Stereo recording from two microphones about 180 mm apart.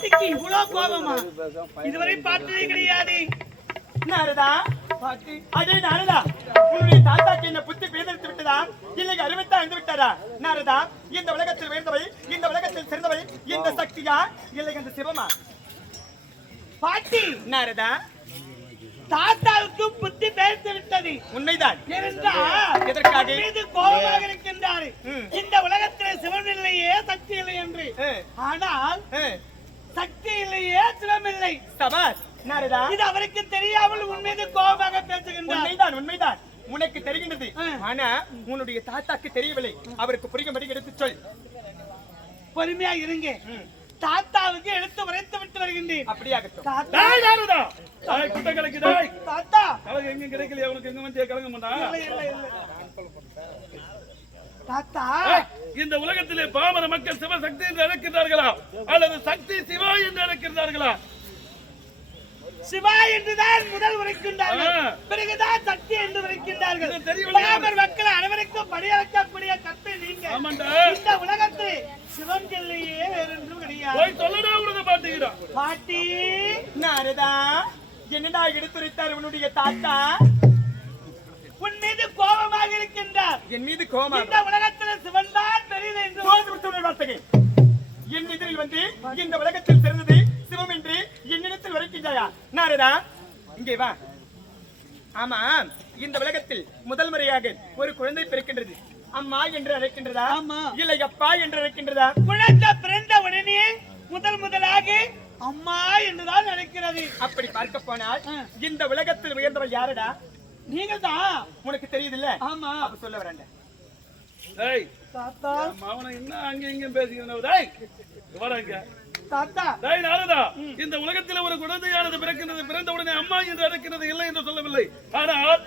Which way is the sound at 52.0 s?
40° left (ahead or behind).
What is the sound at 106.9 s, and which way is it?
Speech, 10° right (ahead or behind).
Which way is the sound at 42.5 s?
5° left (ahead or behind).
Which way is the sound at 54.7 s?
Centre (ahead or behind).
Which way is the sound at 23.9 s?
15° right (ahead or behind).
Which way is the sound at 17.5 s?
Centre (ahead or behind).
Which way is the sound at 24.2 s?
Centre (ahead or behind).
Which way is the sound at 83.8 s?
15° left (ahead or behind).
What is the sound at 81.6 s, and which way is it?
Speech, 5° left (ahead or behind).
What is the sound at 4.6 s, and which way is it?
Speech, centre (ahead or behind).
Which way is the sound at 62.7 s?
Centre (ahead or behind).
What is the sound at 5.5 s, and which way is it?
Speech, 10° left (ahead or behind).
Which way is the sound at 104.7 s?
5° left (ahead or behind).